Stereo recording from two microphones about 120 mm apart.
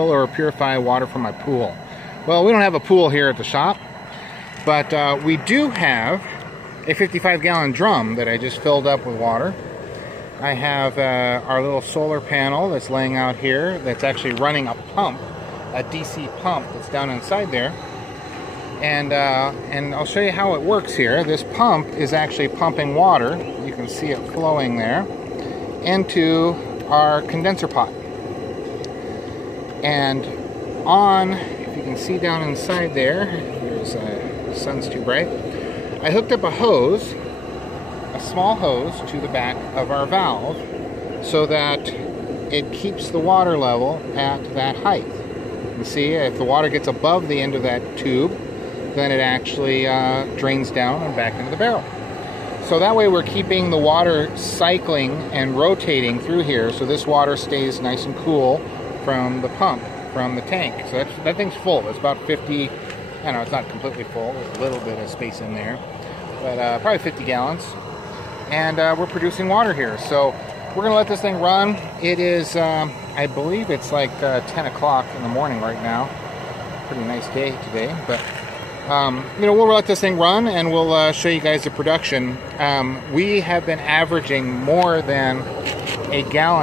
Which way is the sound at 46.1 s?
15° left (ahead or behind).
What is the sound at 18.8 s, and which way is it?
Speech, 15° left (ahead or behind).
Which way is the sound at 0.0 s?
10° left (ahead or behind).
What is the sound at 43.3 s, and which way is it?
Speech, 10° left (ahead or behind).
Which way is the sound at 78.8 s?
10° left (ahead or behind).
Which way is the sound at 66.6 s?
10° left (ahead or behind).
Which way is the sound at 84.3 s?
10° left (ahead or behind).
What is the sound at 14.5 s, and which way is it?
Speech, 10° left (ahead or behind).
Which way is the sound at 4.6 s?
Centre (ahead or behind).